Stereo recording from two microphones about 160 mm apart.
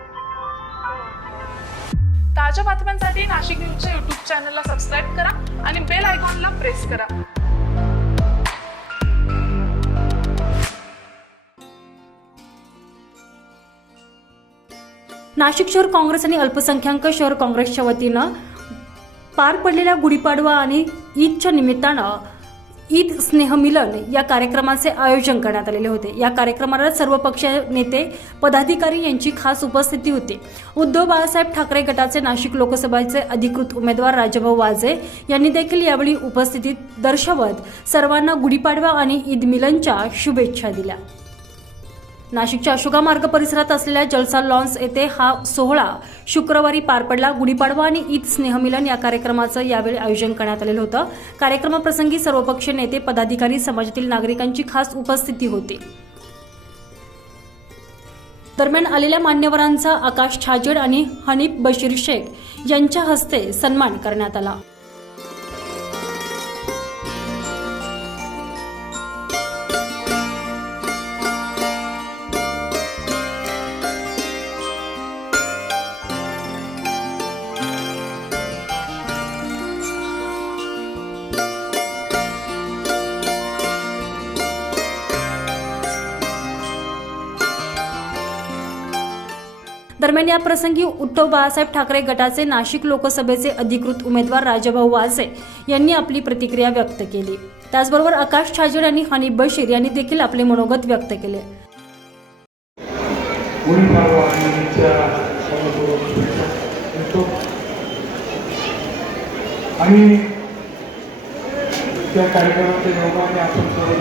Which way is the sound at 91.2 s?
20° right (ahead or behind).